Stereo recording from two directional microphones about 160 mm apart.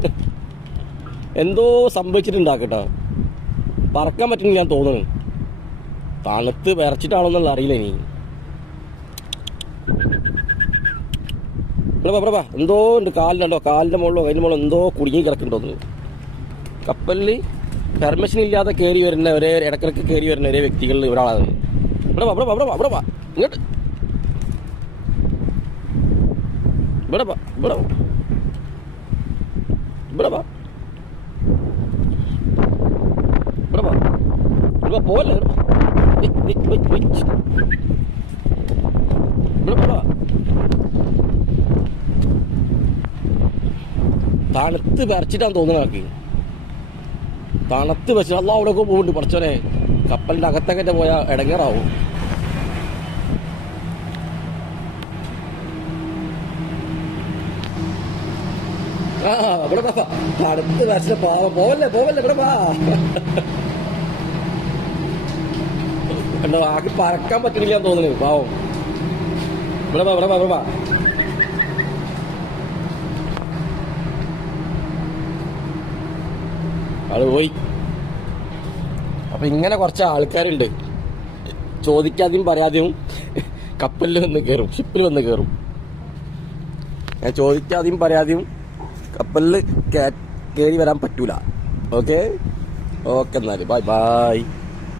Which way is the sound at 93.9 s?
10° left (ahead or behind).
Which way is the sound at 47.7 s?
55° left (ahead or behind).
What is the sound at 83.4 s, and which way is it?
A man's voice, 25° left (ahead or behind).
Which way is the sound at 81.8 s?
30° left (ahead or behind).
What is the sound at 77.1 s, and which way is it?
A man's voice, 40° left (ahead or behind).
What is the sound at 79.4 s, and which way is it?
A man's voice, 20° left (ahead or behind).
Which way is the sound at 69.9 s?
45° left (ahead or behind).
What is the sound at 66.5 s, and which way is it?
Speech, 60° left (ahead or behind).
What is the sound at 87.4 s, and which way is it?
A man's voice, 30° left (ahead or behind).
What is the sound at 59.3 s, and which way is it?
Speech, 55° left (ahead or behind).